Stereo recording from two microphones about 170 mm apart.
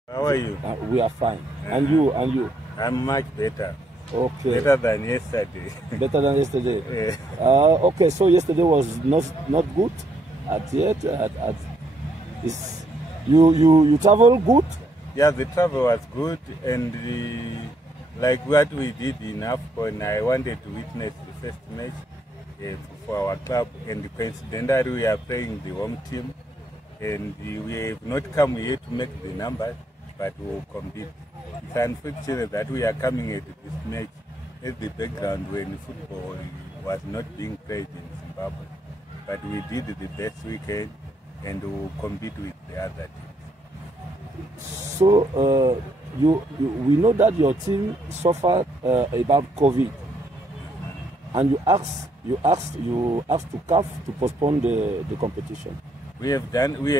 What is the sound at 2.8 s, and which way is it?
Speech, 20° left (ahead or behind).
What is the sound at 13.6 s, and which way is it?
Speech, 20° right (ahead or behind).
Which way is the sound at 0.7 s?
35° right (ahead or behind).